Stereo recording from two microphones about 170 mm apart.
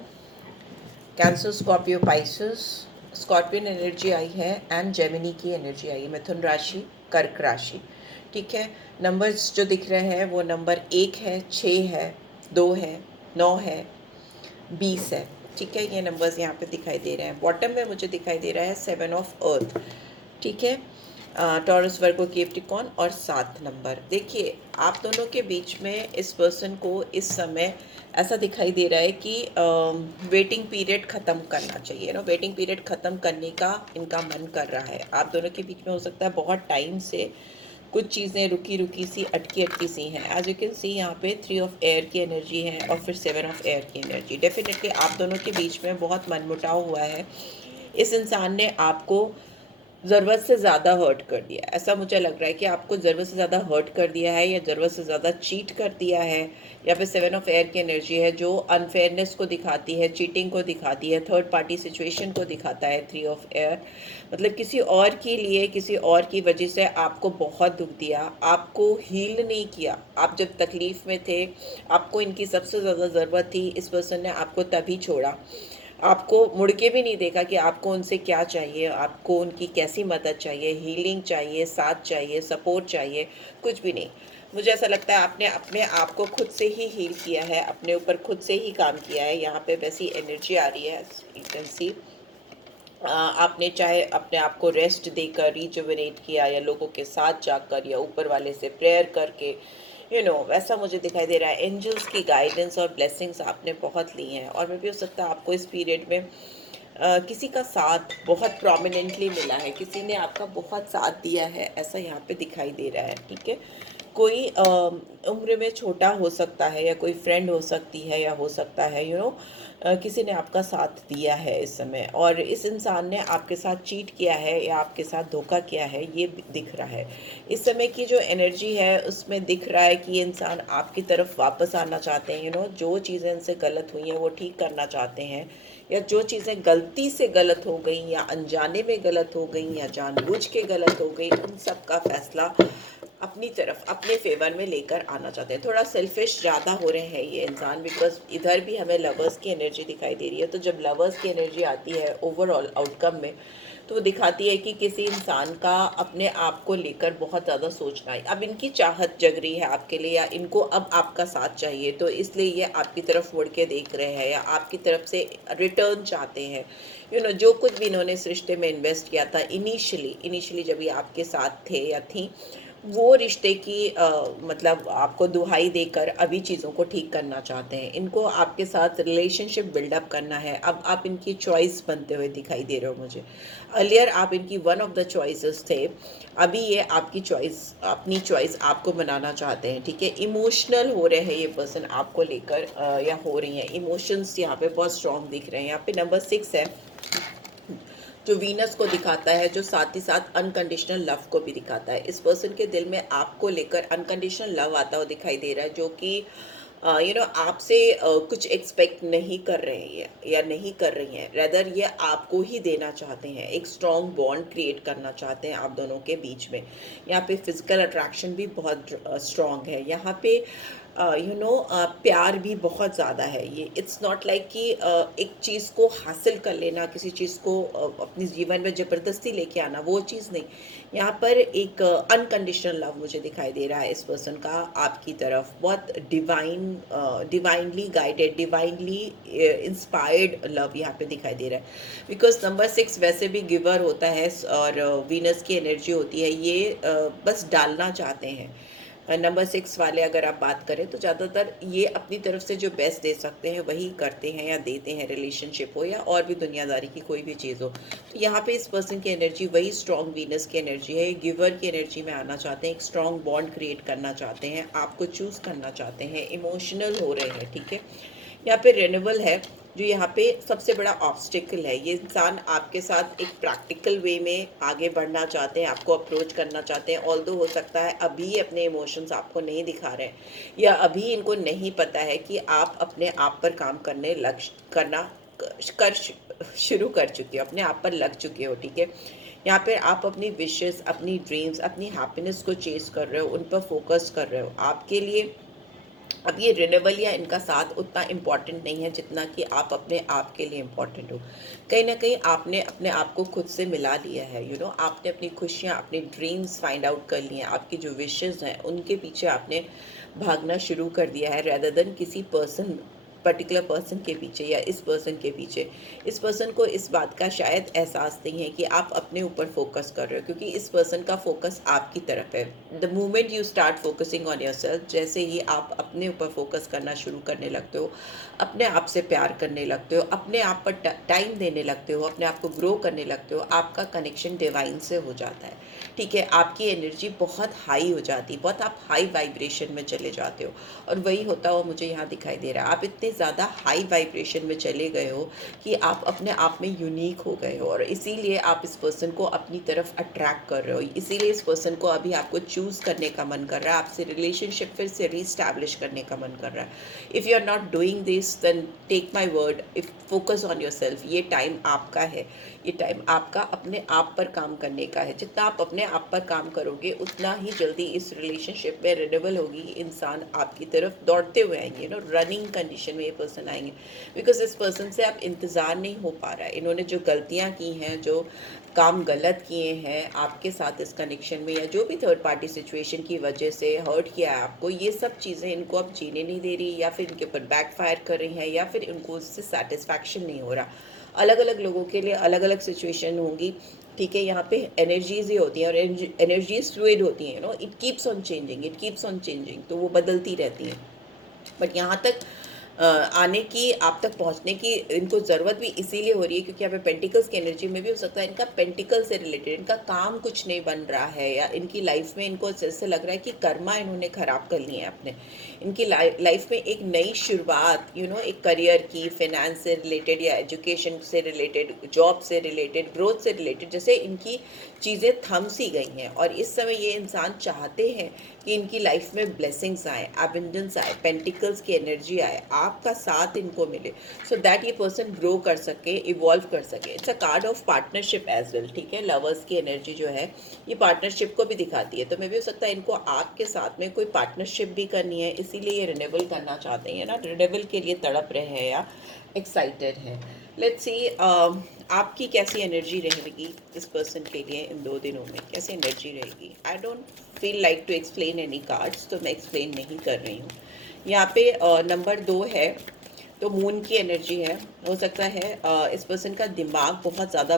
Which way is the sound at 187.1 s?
40° right (ahead or behind).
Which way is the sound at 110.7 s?
20° right (ahead or behind).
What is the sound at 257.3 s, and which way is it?
A woman's voice, 35° right (ahead or behind).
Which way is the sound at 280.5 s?
40° right (ahead or behind).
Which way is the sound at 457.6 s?
40° right (ahead or behind).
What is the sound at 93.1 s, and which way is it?
Speech, 40° right (ahead or behind).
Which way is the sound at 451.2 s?
40° right (ahead or behind).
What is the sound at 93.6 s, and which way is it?
Speech, 40° right (ahead or behind).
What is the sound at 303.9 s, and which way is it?
Speech, 40° right (ahead or behind).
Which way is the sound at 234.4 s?
40° right (ahead or behind).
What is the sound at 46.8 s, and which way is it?
Speech, 35° right (ahead or behind).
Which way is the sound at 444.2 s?
40° right (ahead or behind).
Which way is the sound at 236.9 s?
50° right (ahead or behind).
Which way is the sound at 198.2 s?
40° right (ahead or behind).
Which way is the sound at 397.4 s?
40° right (ahead or behind).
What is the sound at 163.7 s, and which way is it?
Speech, 40° right (ahead or behind).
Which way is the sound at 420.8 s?
40° right (ahead or behind).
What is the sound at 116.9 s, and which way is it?
Speech, 35° right (ahead or behind).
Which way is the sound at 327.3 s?
40° right (ahead or behind).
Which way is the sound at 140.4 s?
40° right (ahead or behind).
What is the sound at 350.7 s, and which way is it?
Speech, 40° right (ahead or behind).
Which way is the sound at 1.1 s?
25° right (ahead or behind).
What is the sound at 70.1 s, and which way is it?
Speech, 35° right (ahead or behind).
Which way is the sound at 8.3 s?
35° right (ahead or behind).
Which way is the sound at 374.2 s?
40° right (ahead or behind).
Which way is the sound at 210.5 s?
40° right (ahead or behind).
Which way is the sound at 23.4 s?
40° right (ahead or behind).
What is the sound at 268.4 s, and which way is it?
A woman's voice, 40° right (ahead or behind).